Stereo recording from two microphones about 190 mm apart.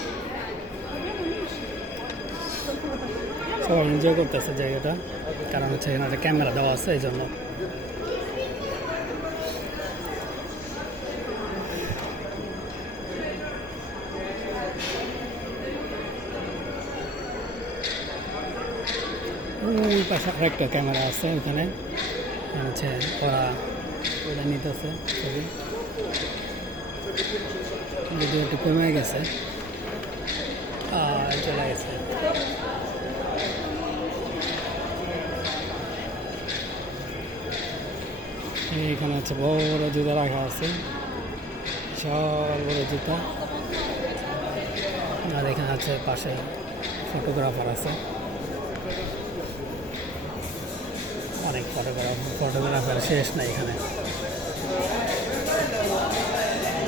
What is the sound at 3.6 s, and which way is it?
Speech, 40° right (ahead or behind).